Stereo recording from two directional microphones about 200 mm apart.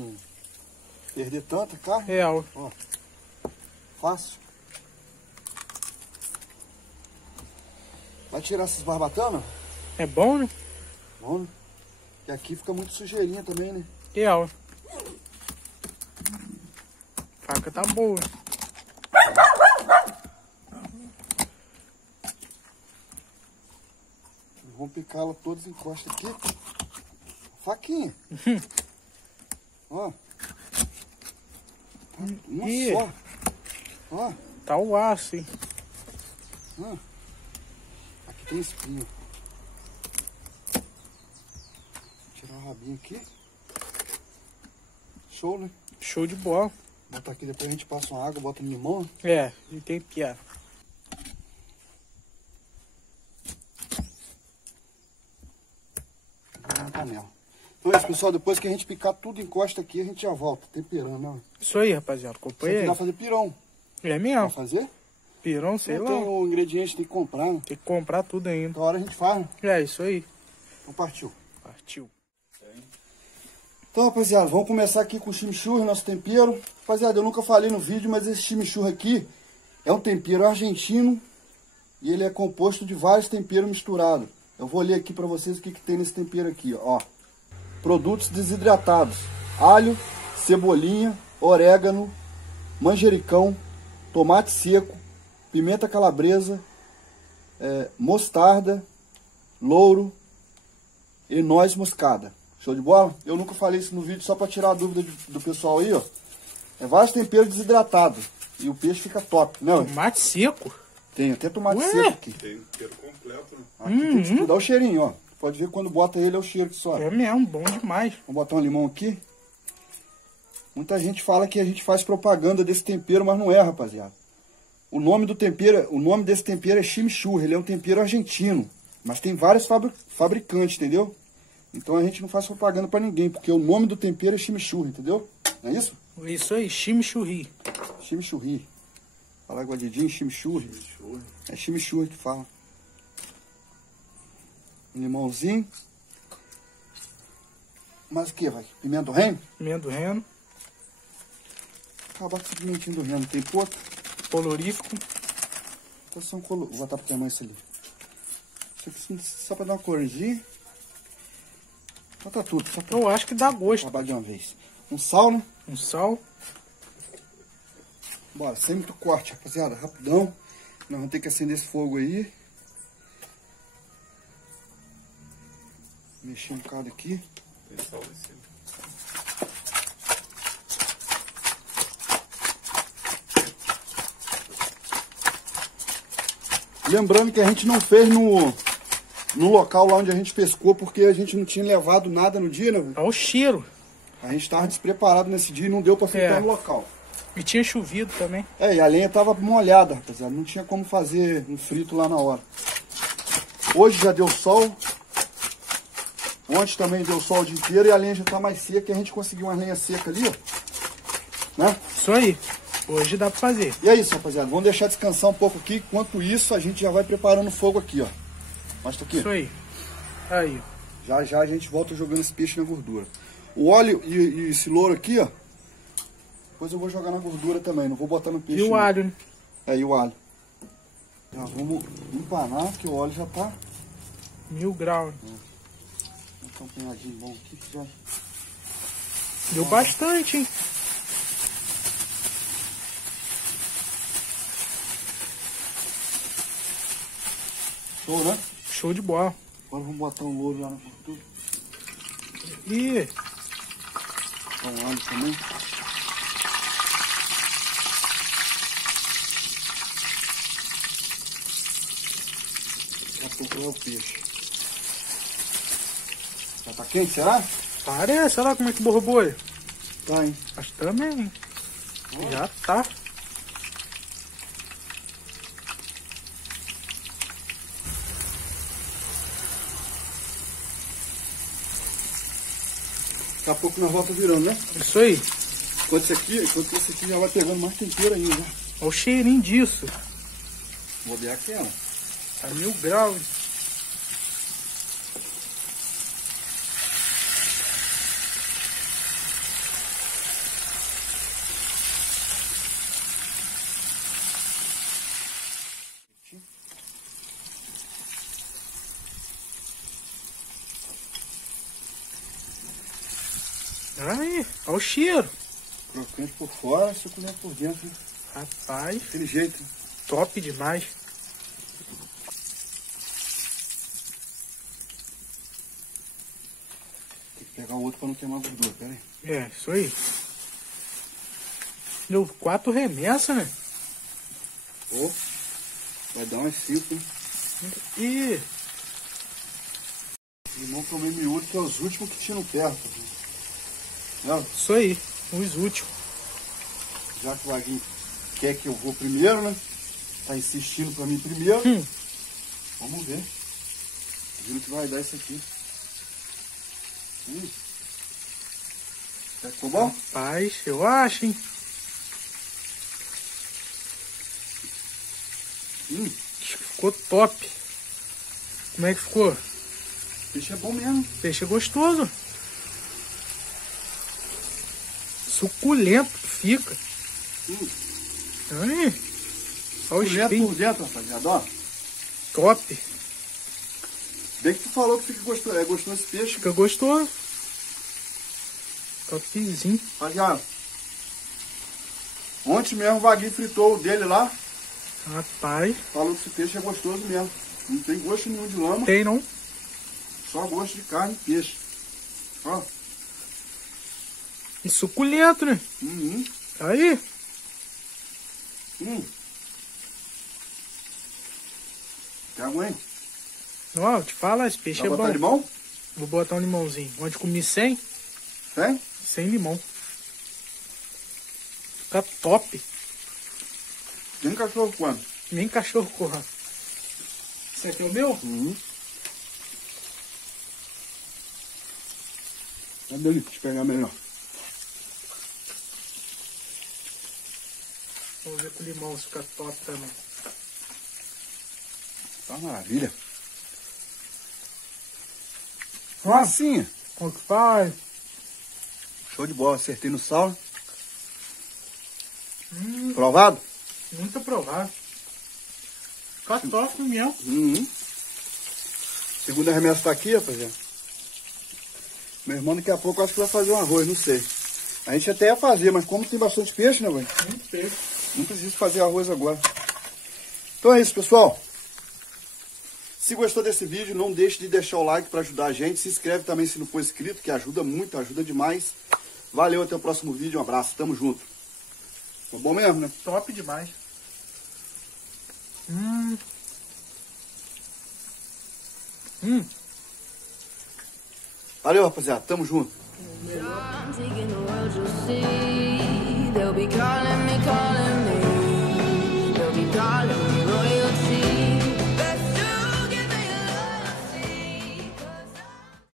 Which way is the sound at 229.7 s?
40° right (ahead or behind).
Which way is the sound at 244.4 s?
Centre (ahead or behind).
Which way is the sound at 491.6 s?
Centre (ahead or behind).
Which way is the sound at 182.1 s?
Centre (ahead or behind).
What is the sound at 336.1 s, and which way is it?
Speech, 50° right (ahead or behind).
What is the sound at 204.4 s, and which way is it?
Shuffling cards, centre (ahead or behind).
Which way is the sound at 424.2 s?
Centre (ahead or behind).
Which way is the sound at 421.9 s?
Centre (ahead or behind).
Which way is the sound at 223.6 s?
50° right (ahead or behind).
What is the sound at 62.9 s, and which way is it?
Speech, 30° right (ahead or behind).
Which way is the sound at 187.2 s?
25° right (ahead or behind).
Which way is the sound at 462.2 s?
10° left (ahead or behind).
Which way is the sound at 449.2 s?
Centre (ahead or behind).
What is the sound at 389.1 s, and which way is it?
Speech, centre (ahead or behind).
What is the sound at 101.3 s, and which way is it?
Speech, 30° right (ahead or behind).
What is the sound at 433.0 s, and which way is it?
Speech, 35° left (ahead or behind).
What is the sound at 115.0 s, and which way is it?
Speech, 35° right (ahead or behind).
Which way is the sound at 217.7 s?
25° right (ahead or behind).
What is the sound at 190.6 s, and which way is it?
Speech, 45° right (ahead or behind).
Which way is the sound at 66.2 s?
30° right (ahead or behind).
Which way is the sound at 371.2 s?
Centre (ahead or behind).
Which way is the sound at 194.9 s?
35° right (ahead or behind).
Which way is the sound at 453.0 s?
5° left (ahead or behind).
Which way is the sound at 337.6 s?
Centre (ahead or behind).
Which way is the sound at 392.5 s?
Centre (ahead or behind).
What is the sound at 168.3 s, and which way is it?
Speech, 35° right (ahead or behind).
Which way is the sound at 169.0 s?
50° right (ahead or behind).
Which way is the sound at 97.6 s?
25° right (ahead or behind).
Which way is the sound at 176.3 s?
45° right (ahead or behind).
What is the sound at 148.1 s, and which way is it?
Speech, 30° right (ahead or behind).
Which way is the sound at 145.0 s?
35° right (ahead or behind).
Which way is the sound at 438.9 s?
Centre (ahead or behind).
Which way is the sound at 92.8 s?
25° right (ahead or behind).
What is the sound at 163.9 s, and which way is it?
Speech, 30° right (ahead or behind).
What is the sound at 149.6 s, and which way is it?
Speech, 5° left (ahead or behind).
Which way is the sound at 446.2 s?
Centre (ahead or behind).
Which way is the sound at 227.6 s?
35° right (ahead or behind).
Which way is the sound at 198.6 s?
40° right (ahead or behind).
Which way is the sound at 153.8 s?
Centre (ahead or behind).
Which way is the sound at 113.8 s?
5° left (ahead or behind).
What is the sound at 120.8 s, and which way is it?
Speech, 35° right (ahead or behind).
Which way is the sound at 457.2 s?
5° left (ahead or behind).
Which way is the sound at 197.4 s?
Centre (ahead or behind).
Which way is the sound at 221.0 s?
35° right (ahead or behind).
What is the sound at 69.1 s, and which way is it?
Speech, 20° right (ahead or behind).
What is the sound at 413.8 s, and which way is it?
Speech, centre (ahead or behind).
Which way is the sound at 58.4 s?
30° right (ahead or behind).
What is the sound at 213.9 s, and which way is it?
Speech, 30° right (ahead or behind).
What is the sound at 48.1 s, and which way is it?
Speech, 30° right (ahead or behind).